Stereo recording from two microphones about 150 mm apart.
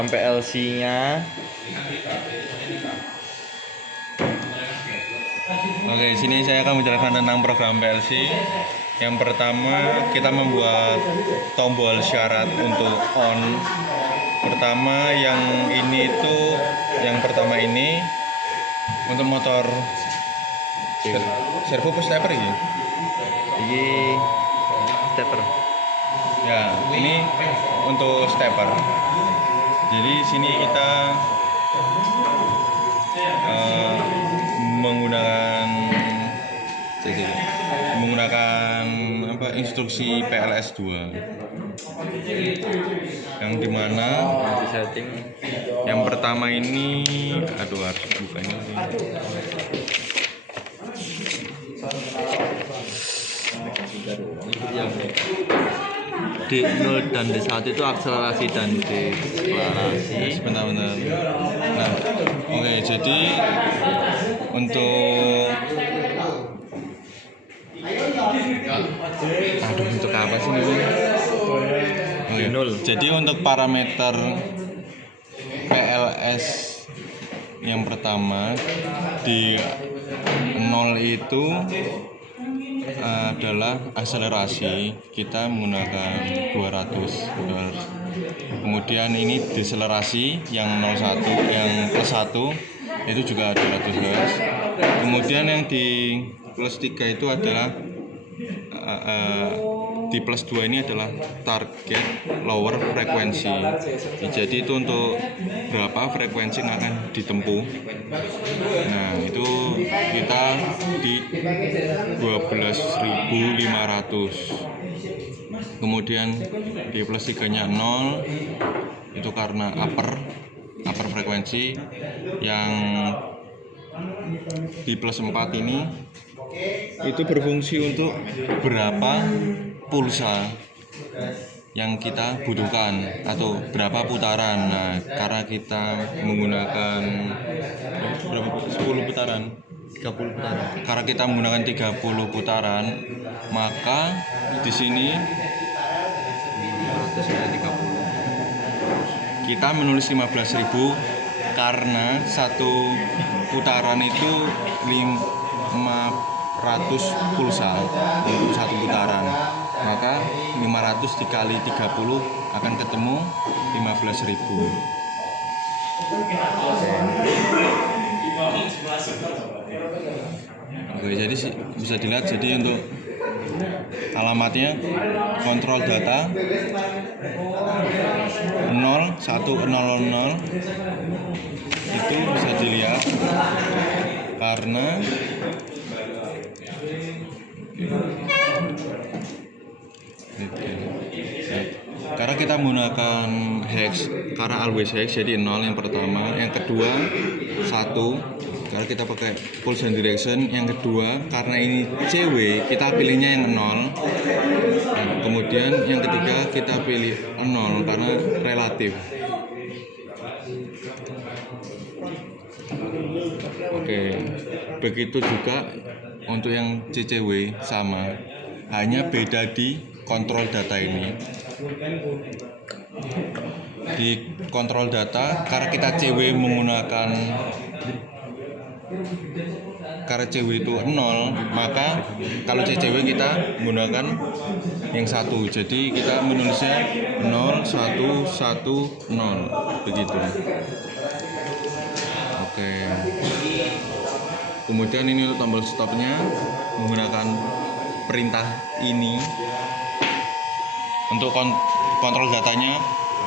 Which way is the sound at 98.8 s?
90° right.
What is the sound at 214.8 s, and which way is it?
Speech, 90° right.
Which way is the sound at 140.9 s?
90° right.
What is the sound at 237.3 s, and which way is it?
Speech, 70° right (ahead or behind).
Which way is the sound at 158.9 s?
90° right.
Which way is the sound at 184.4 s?
60° right (ahead or behind).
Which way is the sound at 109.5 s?
20° right (ahead or behind).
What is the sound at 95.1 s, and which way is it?
A man's voice, 90° right.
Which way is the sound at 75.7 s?
65° right (ahead or behind).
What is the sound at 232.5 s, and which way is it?
A man's voice, 90° right.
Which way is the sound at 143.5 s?
90° right.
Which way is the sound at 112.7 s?
90° right.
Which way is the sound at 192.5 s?
60° right (ahead or behind).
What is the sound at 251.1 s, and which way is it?
Speech, 60° right (ahead or behind).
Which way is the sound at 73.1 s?
60° right (ahead or behind).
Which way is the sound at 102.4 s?
75° right (ahead or behind).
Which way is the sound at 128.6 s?
90° right.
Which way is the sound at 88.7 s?
70° right (ahead or behind).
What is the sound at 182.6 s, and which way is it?
Speech, 65° right (ahead or behind).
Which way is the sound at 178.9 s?
75° right (ahead or behind).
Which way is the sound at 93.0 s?
75° right (ahead or behind).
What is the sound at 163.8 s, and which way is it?
Speech, 80° right.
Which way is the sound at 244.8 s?
90° right.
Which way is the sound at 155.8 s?
90° right.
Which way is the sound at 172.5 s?
70° right (ahead or behind).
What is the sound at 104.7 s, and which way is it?
A man's voice, 90° right.